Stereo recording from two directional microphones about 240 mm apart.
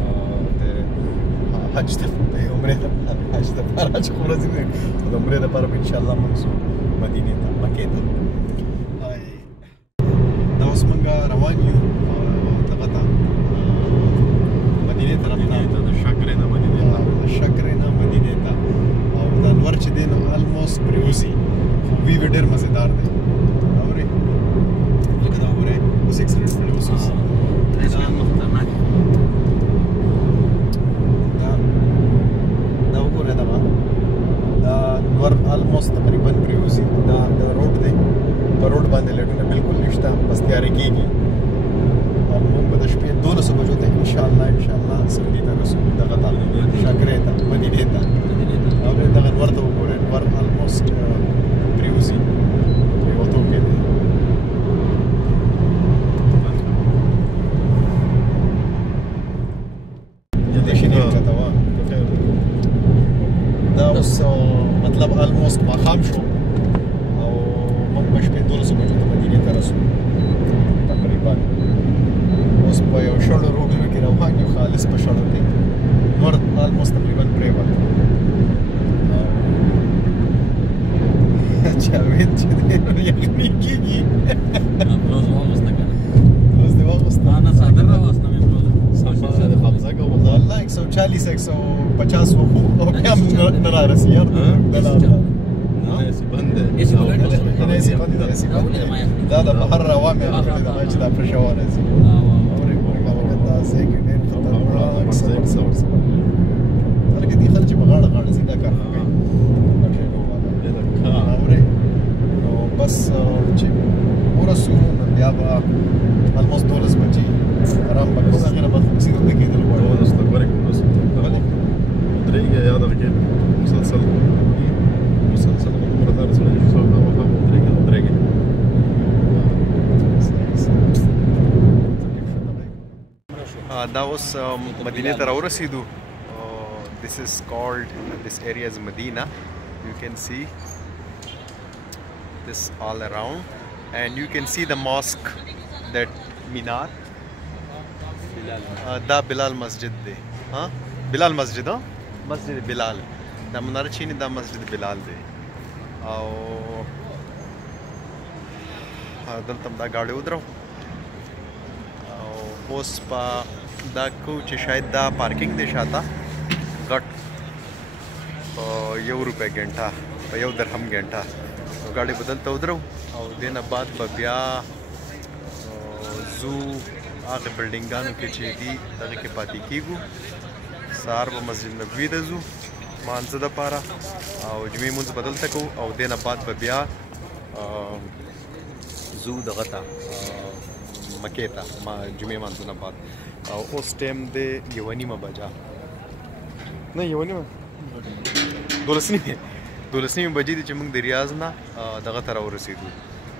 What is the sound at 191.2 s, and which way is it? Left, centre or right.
Speech, centre.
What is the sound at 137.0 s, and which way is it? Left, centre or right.
Speech, centre.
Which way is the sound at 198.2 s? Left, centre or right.
Right.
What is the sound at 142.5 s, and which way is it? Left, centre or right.
Speech, centre.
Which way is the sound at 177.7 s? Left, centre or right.
Centre.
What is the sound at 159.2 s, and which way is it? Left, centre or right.
Speech, centre.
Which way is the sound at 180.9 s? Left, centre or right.
Centre.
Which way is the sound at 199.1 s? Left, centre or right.
Centre.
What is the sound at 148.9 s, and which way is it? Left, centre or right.
Speech, centre.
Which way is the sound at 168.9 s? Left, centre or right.
Centre.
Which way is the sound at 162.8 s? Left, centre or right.
Centre.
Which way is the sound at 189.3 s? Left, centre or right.
Centre.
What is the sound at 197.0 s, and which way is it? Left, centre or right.
Speech, centre.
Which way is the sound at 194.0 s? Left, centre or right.
Centre.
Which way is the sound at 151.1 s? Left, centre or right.
Centre.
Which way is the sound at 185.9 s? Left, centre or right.
Centre.